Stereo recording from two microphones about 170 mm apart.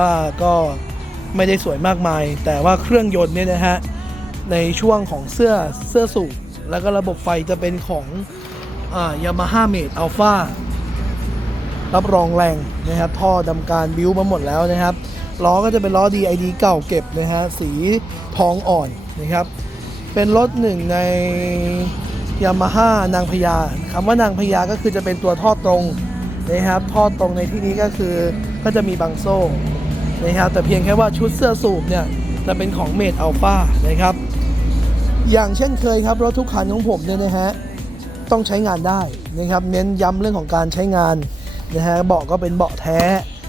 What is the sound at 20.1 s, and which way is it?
Speech, 20° right (ahead or behind).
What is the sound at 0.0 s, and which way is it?
Speech, 5° right (ahead or behind).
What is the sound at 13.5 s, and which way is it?
Speech, 5° right (ahead or behind).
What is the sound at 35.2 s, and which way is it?
Speech, 25° right (ahead or behind).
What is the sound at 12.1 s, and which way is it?
Speech, 15° right (ahead or behind).